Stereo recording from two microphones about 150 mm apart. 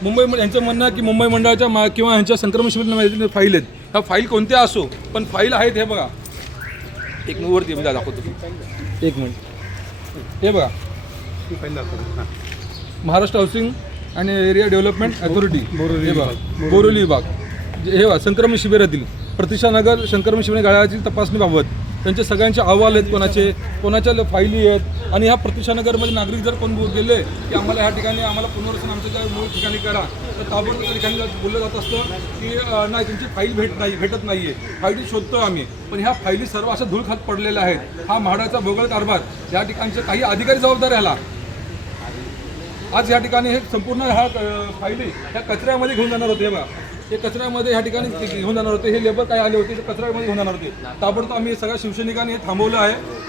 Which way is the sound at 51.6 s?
20° right (ahead or behind).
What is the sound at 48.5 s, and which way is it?
A man's voice, 30° right (ahead or behind).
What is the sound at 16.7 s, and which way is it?
Speech, 30° right (ahead or behind).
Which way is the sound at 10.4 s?
50° right (ahead or behind).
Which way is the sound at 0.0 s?
40° right (ahead or behind).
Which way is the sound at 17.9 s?
35° right (ahead or behind).